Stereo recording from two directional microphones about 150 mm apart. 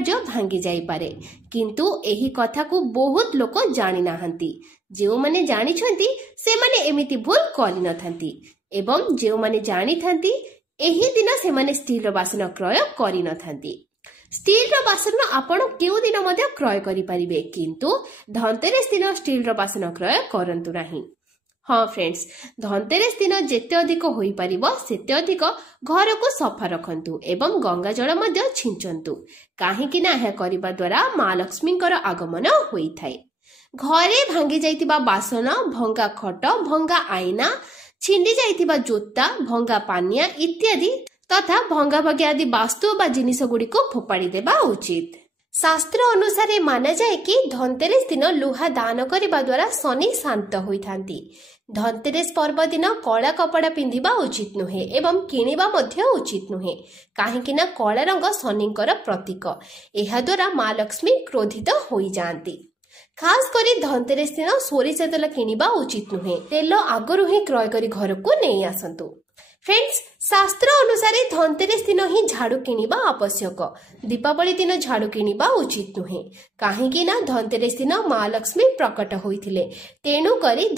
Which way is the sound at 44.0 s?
15° right (ahead or behind).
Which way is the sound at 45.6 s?
Centre (ahead or behind).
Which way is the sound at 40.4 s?
5° right (ahead or behind).